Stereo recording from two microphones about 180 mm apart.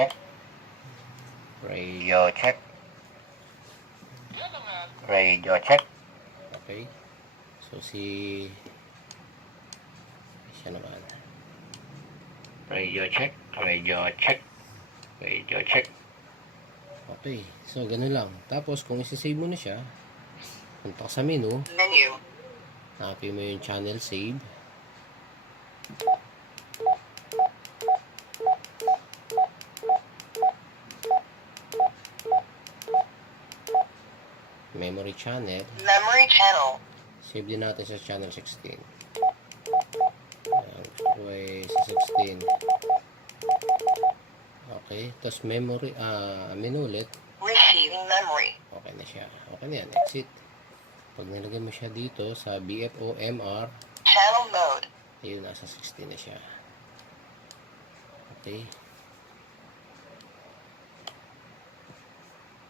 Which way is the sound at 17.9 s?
55° right (ahead or behind).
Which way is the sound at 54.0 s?
15° right (ahead or behind).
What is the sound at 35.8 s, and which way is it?
Speech, 15° right (ahead or behind).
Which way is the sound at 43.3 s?
15° right (ahead or behind).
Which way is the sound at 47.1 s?
15° right (ahead or behind).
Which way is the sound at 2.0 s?
25° right (ahead or behind).